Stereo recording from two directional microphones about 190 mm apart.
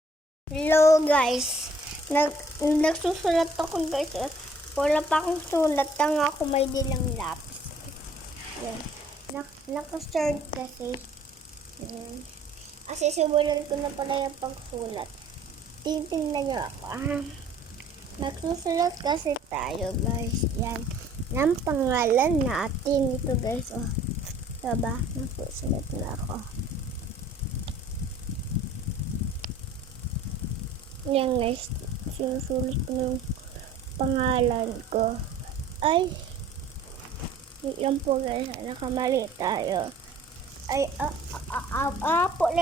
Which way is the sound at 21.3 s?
15° right (ahead or behind).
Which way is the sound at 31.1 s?
30° right (ahead or behind).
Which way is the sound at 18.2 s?
20° right (ahead or behind).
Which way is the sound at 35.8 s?
30° right (ahead or behind).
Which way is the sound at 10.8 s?
10° right (ahead or behind).